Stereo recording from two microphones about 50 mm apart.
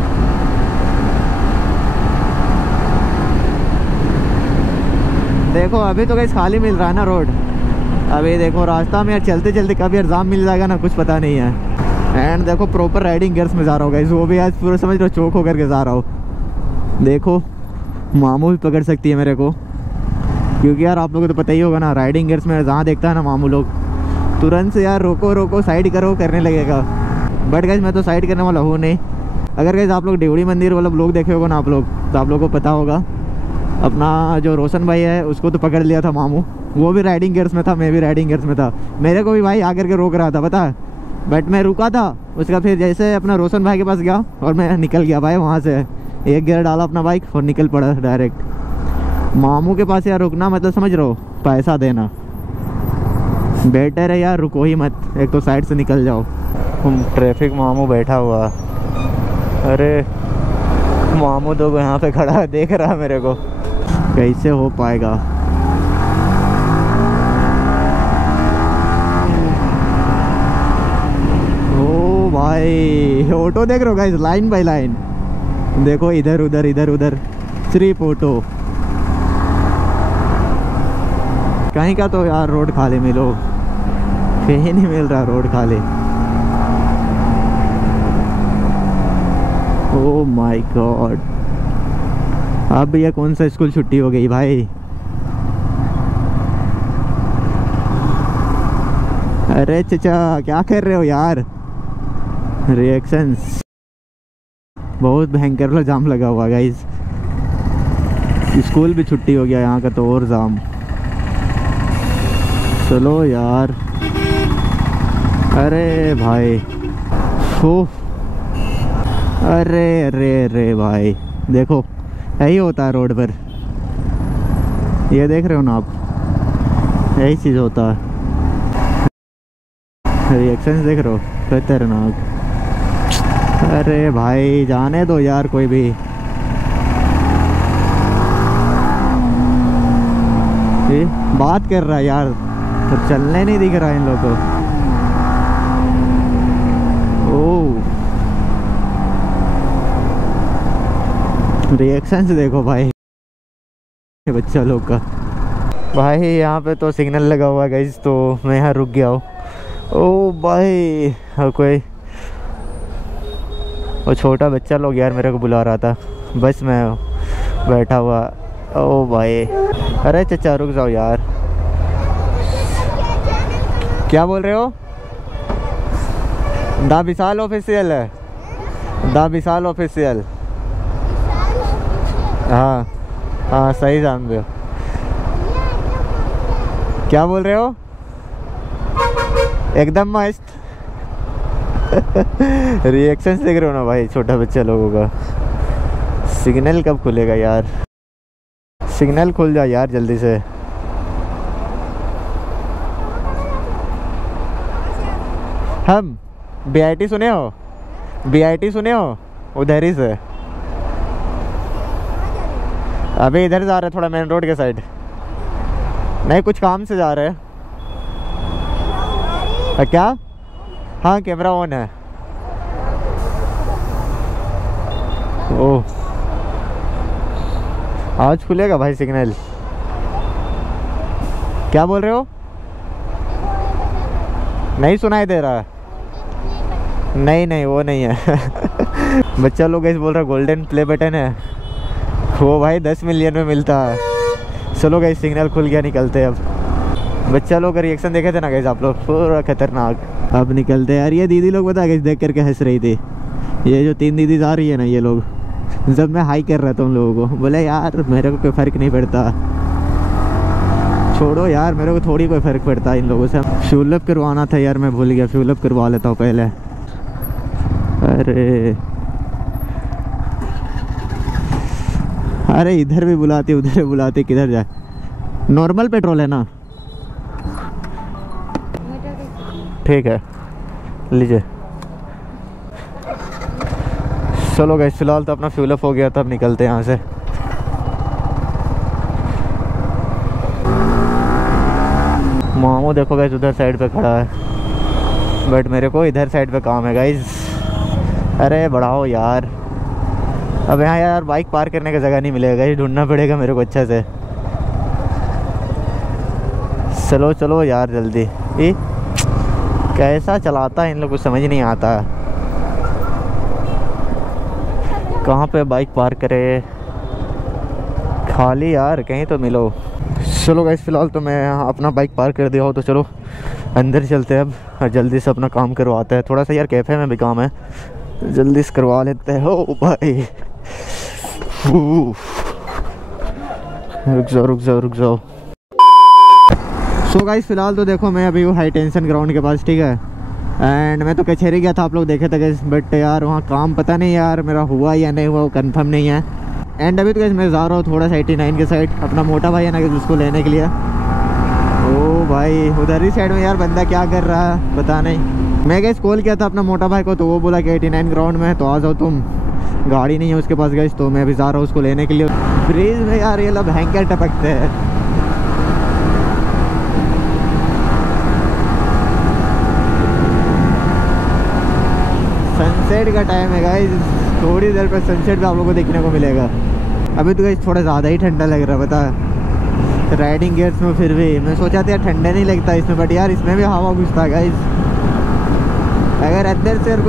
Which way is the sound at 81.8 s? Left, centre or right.
Centre.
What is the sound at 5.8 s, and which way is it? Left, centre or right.
Speech, centre.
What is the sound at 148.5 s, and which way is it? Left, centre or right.
Vehicle, left.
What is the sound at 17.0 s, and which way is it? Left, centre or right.
Speech, centre.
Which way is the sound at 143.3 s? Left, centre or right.
Centre.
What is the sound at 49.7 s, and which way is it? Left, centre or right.
Speech, centre.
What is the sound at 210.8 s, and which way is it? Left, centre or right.
Vehicle, right.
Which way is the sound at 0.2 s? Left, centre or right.
Left.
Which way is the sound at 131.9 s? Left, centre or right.
Left.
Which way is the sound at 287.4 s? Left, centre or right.
Left.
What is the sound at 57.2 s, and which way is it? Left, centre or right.
Speech, centre.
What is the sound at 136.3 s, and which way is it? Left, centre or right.
Vehicle, left.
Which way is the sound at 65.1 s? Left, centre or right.
Left.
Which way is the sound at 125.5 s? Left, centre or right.
Centre.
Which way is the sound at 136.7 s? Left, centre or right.
Left.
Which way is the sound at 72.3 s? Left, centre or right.
Centre.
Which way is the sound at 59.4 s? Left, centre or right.
Right.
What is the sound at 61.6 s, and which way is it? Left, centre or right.
Speech, centre.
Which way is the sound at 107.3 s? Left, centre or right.
Left.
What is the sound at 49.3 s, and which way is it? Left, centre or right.
Speech, right.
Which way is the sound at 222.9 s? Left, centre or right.
Left.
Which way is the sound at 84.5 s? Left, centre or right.
Centre.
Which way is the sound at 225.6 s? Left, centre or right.
Centre.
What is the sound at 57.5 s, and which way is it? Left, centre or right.
Speech, right.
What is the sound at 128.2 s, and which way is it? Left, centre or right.
Vehicle, left.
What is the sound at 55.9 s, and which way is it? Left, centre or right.
Speech, right.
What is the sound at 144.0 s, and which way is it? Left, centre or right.
Vehicle, left.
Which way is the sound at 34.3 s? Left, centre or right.
Centre.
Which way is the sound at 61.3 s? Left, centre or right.
Right.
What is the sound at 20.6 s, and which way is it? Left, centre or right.
Speech, centre.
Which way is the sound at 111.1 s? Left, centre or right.
Left.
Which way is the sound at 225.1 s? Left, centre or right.
Left.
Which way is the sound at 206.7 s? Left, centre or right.
Centre.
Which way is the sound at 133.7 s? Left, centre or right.
Centre.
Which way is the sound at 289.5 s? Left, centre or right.
Left.